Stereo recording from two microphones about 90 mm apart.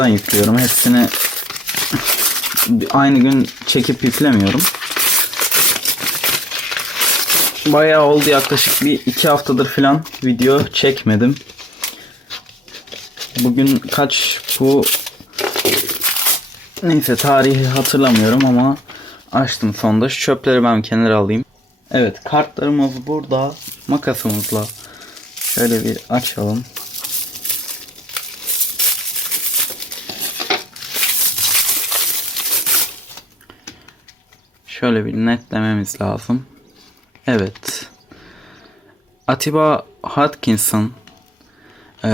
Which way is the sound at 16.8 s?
30° left (ahead or behind).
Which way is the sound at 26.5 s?
5° left (ahead or behind).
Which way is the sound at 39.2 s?
5° left (ahead or behind).